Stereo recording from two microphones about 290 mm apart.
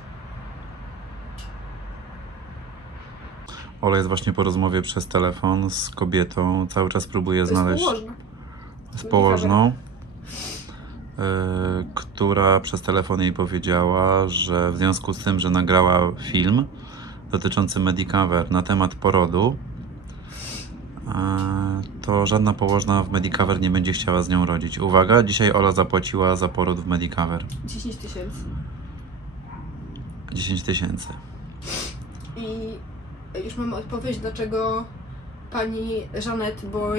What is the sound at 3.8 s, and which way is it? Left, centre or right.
Speech, centre.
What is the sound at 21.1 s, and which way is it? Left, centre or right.
Mantra, centre.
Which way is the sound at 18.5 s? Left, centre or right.
Centre.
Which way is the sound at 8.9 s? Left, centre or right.
Centre.